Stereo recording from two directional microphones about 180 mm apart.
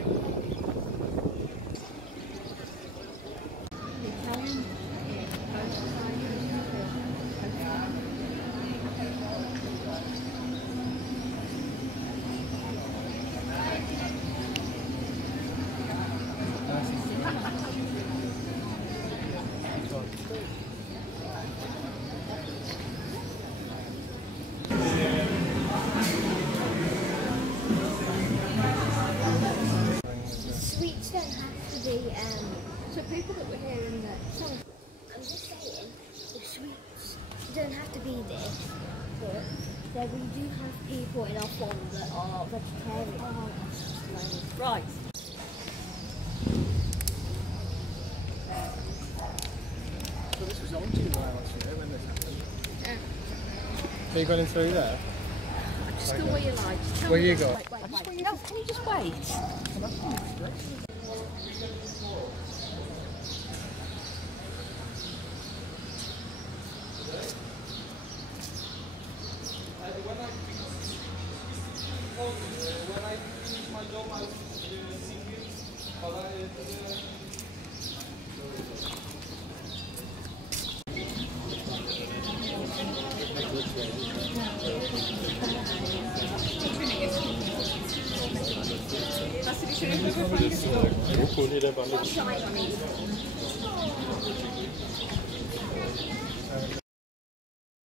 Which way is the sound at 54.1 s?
35° right (ahead or behind).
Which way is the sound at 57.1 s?
65° right (ahead or behind).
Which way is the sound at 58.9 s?
25° left (ahead or behind).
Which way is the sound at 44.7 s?
20° left (ahead or behind).